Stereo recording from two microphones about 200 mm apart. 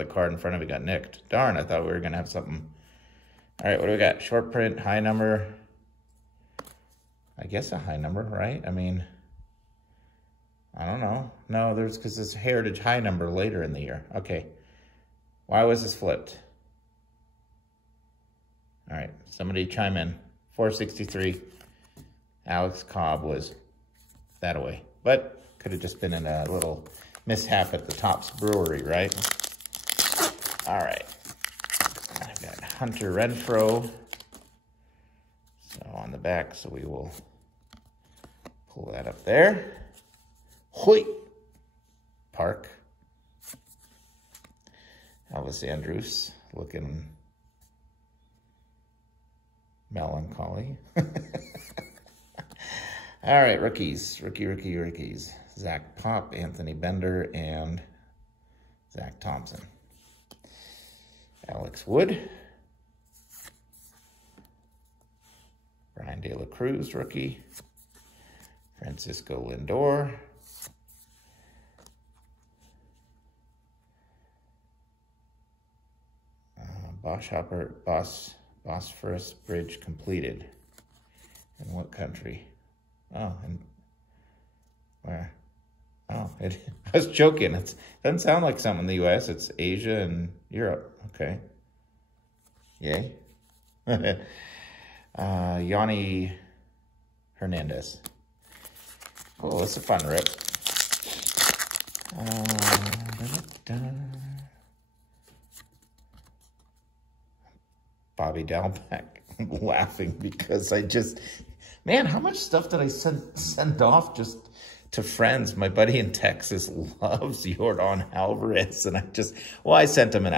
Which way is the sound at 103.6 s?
10° right (ahead or behind).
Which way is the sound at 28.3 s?
5° right (ahead or behind).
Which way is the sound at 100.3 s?
Centre (ahead or behind).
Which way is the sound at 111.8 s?
5° right (ahead or behind).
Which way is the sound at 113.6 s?
45° right (ahead or behind).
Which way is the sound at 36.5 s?
5° right (ahead or behind).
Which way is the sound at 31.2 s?
Centre (ahead or behind).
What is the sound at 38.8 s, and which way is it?
Speech, 10° right (ahead or behind).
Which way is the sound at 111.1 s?
20° right (ahead or behind).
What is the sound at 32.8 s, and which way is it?
Speech, 5° right (ahead or behind).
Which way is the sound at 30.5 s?
Centre (ahead or behind).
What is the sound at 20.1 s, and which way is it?
Speech, 10° right (ahead or behind).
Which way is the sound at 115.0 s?
10° right (ahead or behind).